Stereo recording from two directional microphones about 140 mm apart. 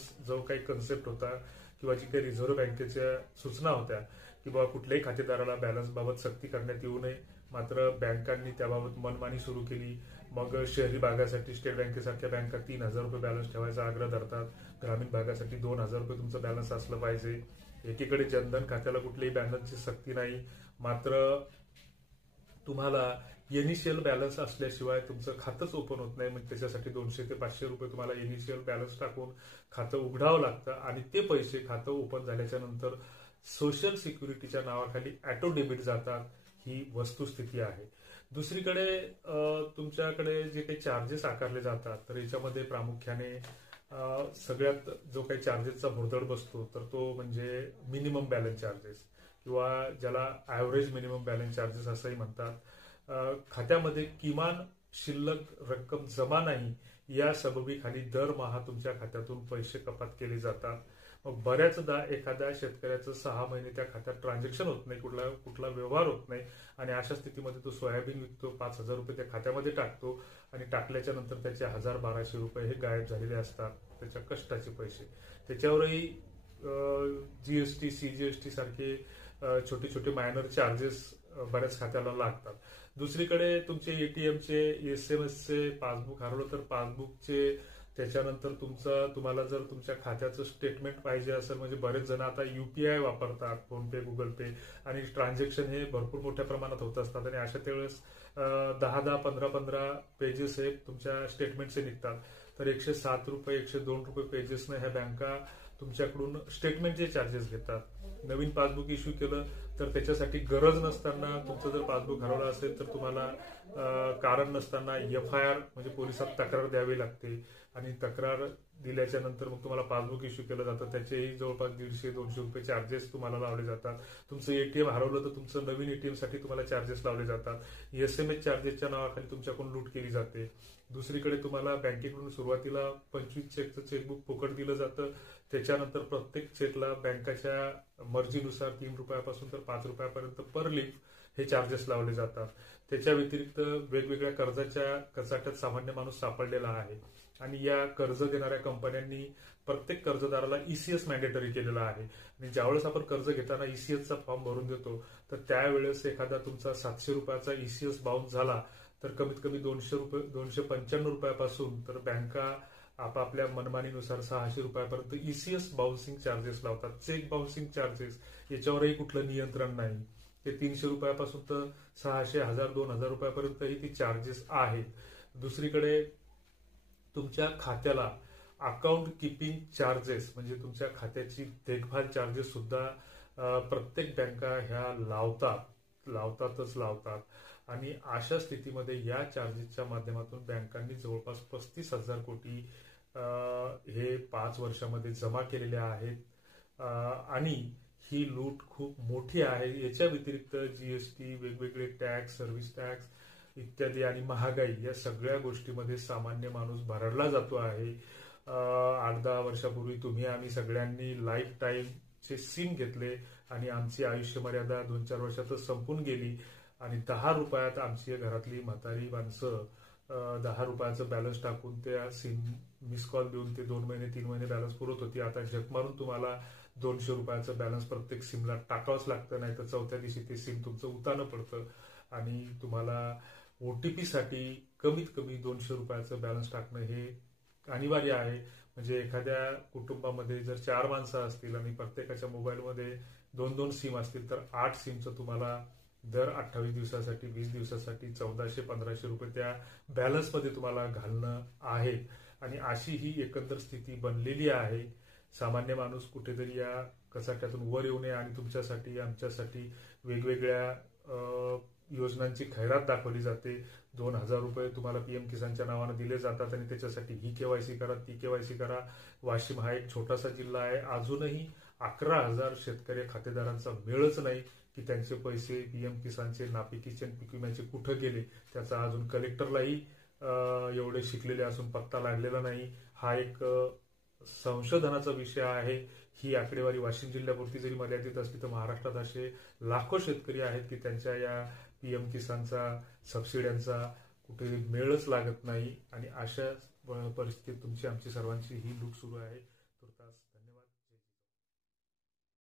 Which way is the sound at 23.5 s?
20° right (ahead or behind).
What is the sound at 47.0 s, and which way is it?
Speech, 20° right (ahead or behind).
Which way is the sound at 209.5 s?
20° right (ahead or behind).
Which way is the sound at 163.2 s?
20° right (ahead or behind).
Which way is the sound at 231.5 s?
20° right (ahead or behind).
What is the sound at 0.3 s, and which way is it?
Speech, 20° right (ahead or behind).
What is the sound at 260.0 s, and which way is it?
Speech, 20° right (ahead or behind).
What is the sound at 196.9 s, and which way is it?
A man's voice, 20° right (ahead or behind).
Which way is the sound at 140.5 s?
20° right (ahead or behind).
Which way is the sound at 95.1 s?
20° right (ahead or behind).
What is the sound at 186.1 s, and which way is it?
A man's voice, 20° right (ahead or behind).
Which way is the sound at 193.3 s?
20° right (ahead or behind).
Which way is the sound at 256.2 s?
20° right (ahead or behind).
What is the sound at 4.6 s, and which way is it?
Speech, 20° right (ahead or behind).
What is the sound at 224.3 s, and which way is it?
Speech, 15° right (ahead or behind).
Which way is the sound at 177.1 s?
20° right (ahead or behind).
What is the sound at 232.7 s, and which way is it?
Speech, 25° right (ahead or behind).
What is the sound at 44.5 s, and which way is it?
Speech, 20° right (ahead or behind).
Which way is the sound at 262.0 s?
20° right (ahead or behind).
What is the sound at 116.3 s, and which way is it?
A man's voice, 20° right (ahead or behind).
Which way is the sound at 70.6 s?
20° right (ahead or behind).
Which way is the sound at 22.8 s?
20° right (ahead or behind).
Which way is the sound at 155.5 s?
20° right (ahead or behind).